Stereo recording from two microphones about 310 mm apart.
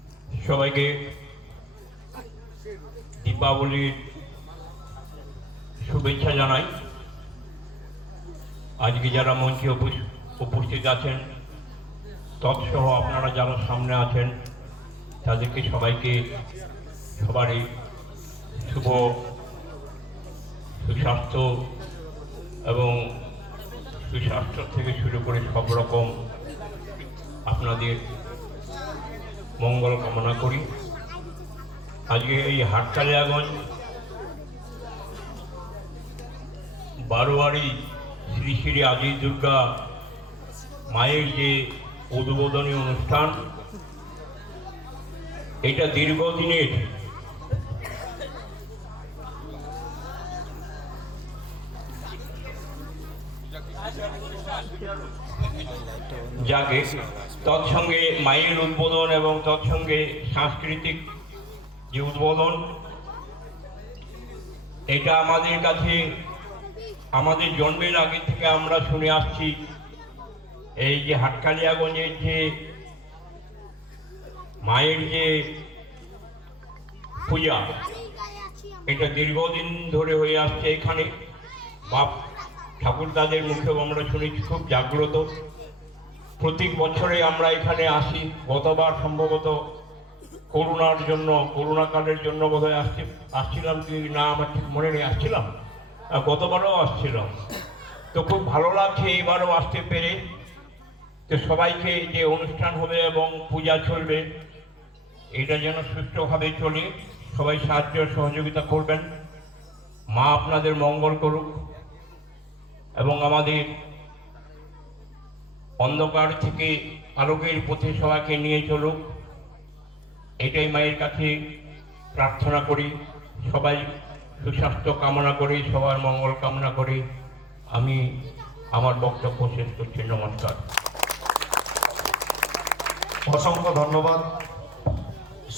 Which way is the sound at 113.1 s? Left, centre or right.
Centre.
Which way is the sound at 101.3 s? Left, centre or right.
Centre.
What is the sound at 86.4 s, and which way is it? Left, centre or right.
A man's voice, centre.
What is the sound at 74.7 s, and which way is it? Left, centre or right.
A man's voice, centre.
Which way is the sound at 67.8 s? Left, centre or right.
Centre.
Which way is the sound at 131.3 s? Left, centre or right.
Centre.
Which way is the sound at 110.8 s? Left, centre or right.
Centre.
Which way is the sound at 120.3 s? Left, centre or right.
Centre.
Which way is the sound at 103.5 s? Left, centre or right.
Centre.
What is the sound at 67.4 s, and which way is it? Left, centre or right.
Speech, centre.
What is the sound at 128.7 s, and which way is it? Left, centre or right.
A man's voice, centre.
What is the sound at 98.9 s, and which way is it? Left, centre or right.
A man's voice, centre.